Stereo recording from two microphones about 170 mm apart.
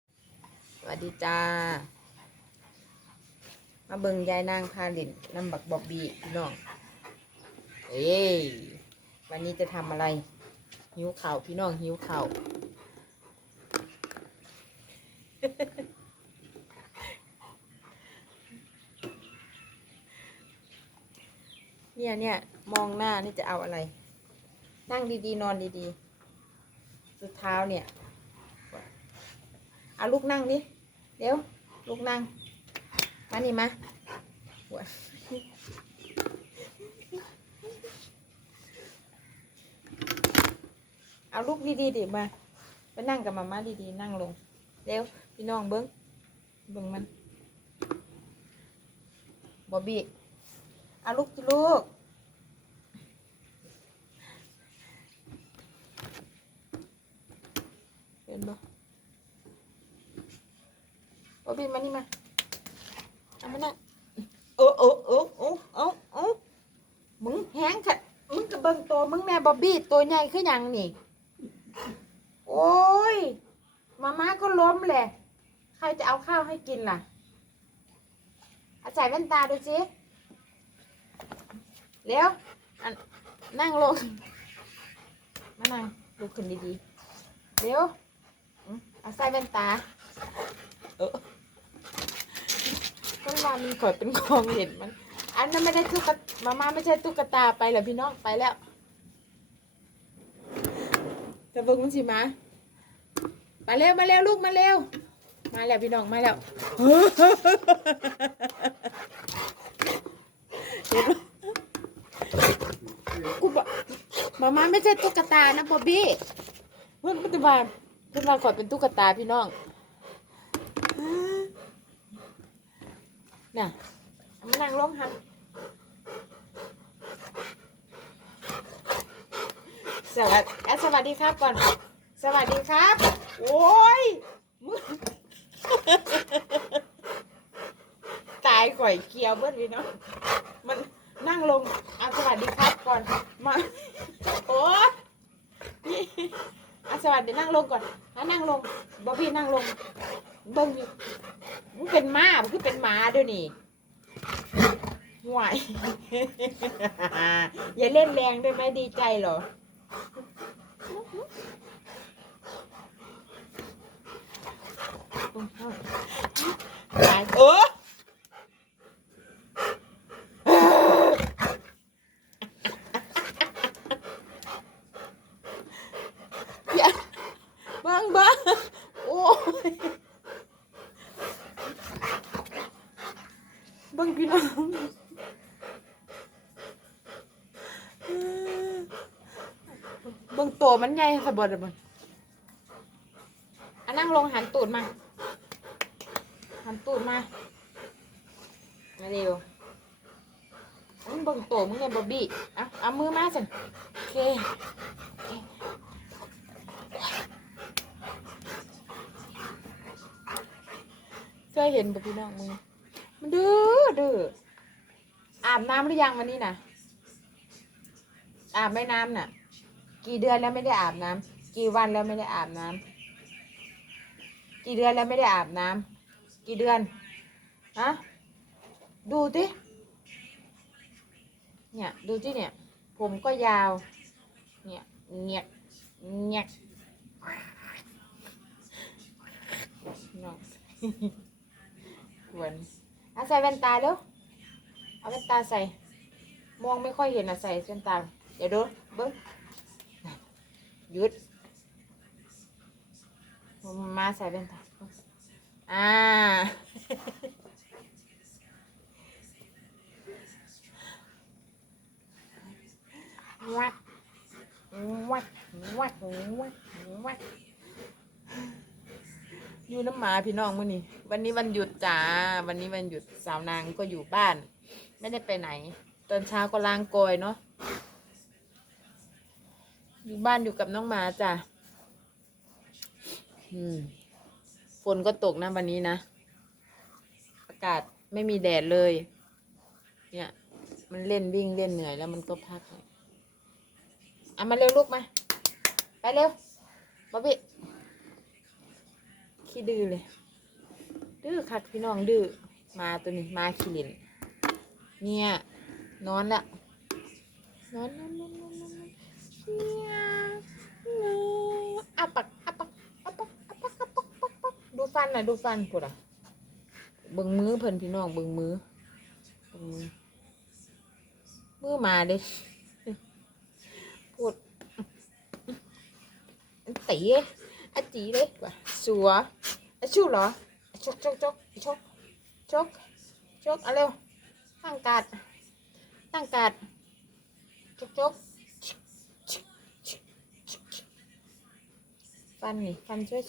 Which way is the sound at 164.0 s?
15° left (ahead or behind).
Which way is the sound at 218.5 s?
20° left (ahead or behind).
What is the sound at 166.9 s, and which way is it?
Dog, 20° left (ahead or behind).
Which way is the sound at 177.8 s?
30° left (ahead or behind).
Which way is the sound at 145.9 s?
40° left (ahead or behind).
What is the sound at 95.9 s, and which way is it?
Speech, 25° left (ahead or behind).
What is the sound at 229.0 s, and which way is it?
A woman's voice, 20° left (ahead or behind).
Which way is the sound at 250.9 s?
15° left (ahead or behind).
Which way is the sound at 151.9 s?
40° left (ahead or behind).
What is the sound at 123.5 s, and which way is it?
Speech, 30° left (ahead or behind).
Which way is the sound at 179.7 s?
15° right (ahead or behind).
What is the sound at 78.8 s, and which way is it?
A woman's voice, 20° left (ahead or behind).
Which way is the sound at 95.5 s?
15° left (ahead or behind).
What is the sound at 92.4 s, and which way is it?
Dog, 40° right (ahead or behind).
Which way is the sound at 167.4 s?
40° left (ahead or behind).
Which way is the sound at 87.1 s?
20° left (ahead or behind).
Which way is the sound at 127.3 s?
Centre (ahead or behind).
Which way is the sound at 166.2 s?
5° right (ahead or behind).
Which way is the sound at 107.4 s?
60° left (ahead or behind).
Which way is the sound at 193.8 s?
25° left (ahead or behind).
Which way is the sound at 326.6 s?
30° left (ahead or behind).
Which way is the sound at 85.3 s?
15° left (ahead or behind).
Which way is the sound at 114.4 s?
50° left (ahead or behind).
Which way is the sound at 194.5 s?
25° left (ahead or behind).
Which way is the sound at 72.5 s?
20° left (ahead or behind).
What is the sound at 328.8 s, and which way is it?
Speech, 25° left (ahead or behind).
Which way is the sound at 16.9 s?
10° left (ahead or behind).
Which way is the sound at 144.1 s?
30° left (ahead or behind).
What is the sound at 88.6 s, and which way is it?
Speech, 20° left (ahead or behind).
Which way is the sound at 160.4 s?
20° left (ahead or behind).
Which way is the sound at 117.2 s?
35° left (ahead or behind).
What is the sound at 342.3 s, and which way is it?
Speech, 25° left (ahead or behind).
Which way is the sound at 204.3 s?
Centre (ahead or behind).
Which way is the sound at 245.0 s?
25° left (ahead or behind).